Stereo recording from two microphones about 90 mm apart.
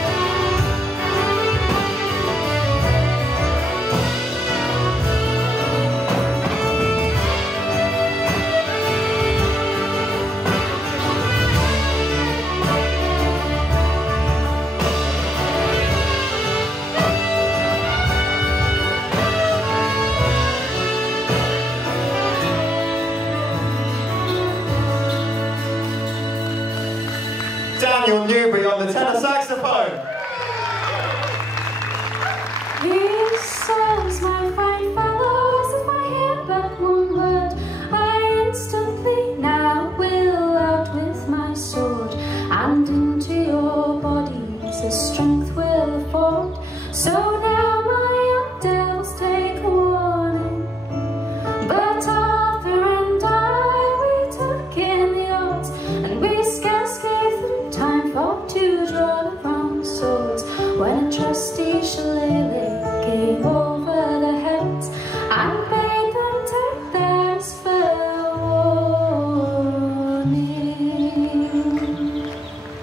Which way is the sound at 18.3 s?
5° left (ahead or behind).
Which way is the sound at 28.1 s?
30° right (ahead or behind).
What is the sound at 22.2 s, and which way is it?
Music, centre (ahead or behind).